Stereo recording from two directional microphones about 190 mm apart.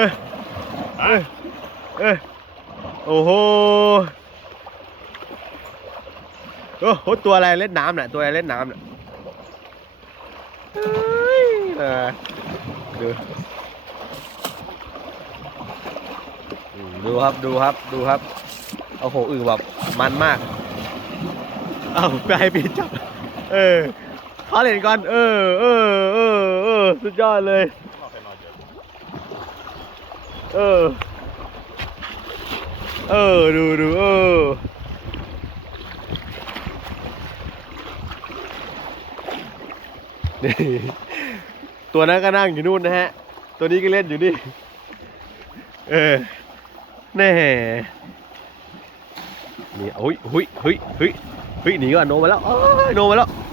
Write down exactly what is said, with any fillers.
เอ้ยเอ้ยโอ้โหโอ้โหตัวอะไรเล่นน้ำน่ะตัวอะไรเล่นน้ำน่ะเออดูดูครับดูครับดูครับโอ้โหอือแบบมันมากเอาไปให้พี่จับเออเขาเล่นก่อนเออเออเออเออสุดยอดเลยเออเออดูดูเออนี่ตัวนั้นก็นั่งอยู่นู่นนะฮะตัวนี้ก็เล่นอยู่นี่เออแน่นี่โอ้ยเฮ้ยเฮ้ยเฮ้ยเฮ้ยหนีก่อนโนมาแล้วโนมาแล้ว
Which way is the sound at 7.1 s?
Centre (ahead or behind).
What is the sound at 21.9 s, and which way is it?
Speech, 5° left (ahead or behind).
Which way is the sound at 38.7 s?
25° right (ahead or behind).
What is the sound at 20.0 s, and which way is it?
Speech, centre (ahead or behind).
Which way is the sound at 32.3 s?
30° left (ahead or behind).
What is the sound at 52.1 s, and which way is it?
Speech, 60° right (ahead or behind).